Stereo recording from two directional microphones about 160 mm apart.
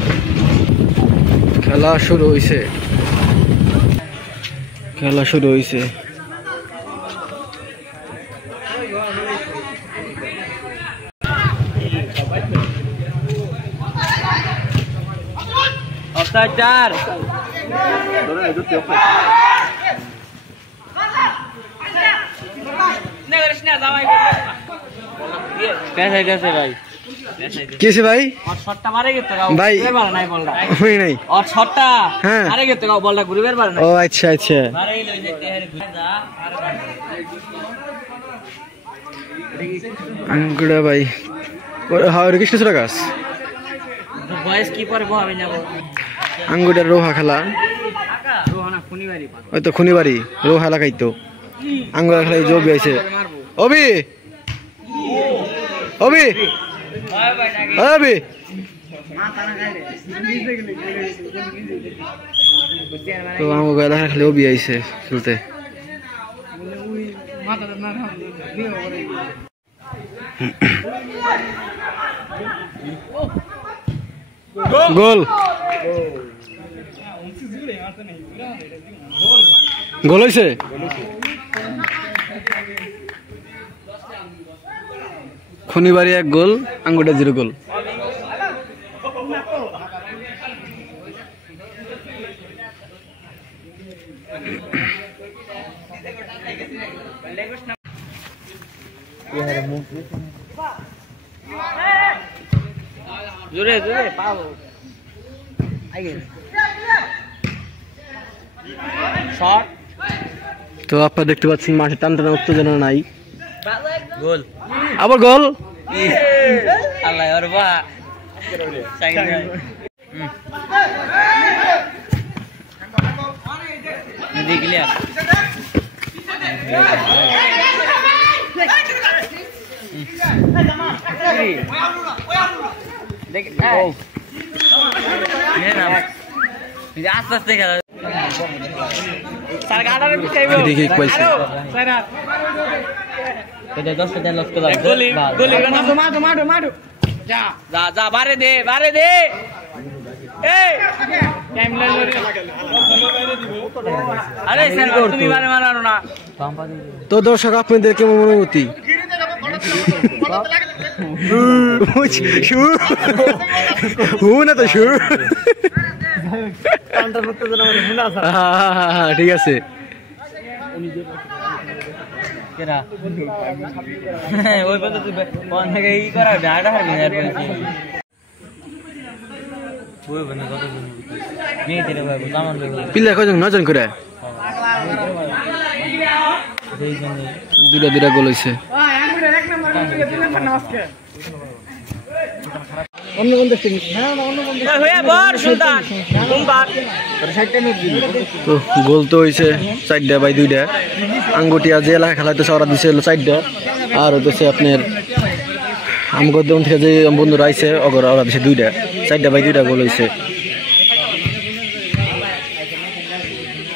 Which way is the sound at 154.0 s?
35° right (ahead or behind).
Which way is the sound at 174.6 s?
30° left (ahead or behind).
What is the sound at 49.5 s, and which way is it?
A man's voice, 15° right (ahead or behind).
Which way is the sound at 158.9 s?
30° right (ahead or behind).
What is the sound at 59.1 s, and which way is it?
A man's voice, 90° right.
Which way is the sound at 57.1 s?
45° left (ahead or behind).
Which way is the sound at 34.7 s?
30° left (ahead or behind).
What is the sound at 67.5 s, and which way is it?
A man's voice, 80° right.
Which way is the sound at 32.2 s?
10° right (ahead or behind).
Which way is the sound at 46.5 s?
5° right (ahead or behind).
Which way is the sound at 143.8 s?
35° left (ahead or behind).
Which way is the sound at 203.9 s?
50° right (ahead or behind).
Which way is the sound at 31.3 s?
35° right (ahead or behind).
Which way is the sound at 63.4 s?
20° right (ahead or behind).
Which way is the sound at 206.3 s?
25° right (ahead or behind).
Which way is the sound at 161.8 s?
20° left (ahead or behind).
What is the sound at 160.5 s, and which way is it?
A man's voice, 30° right (ahead or behind).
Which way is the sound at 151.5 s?
45° right (ahead or behind).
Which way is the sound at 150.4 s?
30° right (ahead or behind).